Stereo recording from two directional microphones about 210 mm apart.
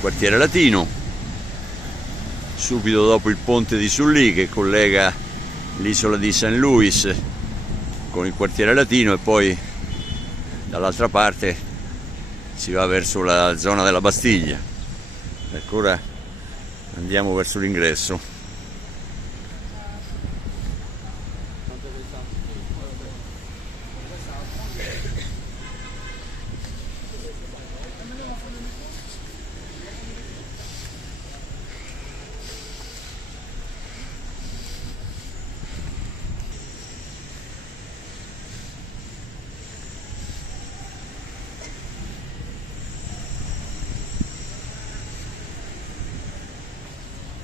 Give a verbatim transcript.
Quartiere Latino, subito dopo il ponte di Sully che collega l'isola di Saint Louis con il quartiere latino, e poi dall'altra parte si va verso la zona della Bastiglia. Ecco, ora andiamo verso l'ingresso.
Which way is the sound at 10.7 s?
Centre (ahead or behind).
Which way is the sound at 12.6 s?
5° left (ahead or behind).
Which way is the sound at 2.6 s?
Centre (ahead or behind).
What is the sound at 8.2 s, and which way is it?
Speech, centre (ahead or behind).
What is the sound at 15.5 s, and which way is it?
Speech, 15° right (ahead or behind).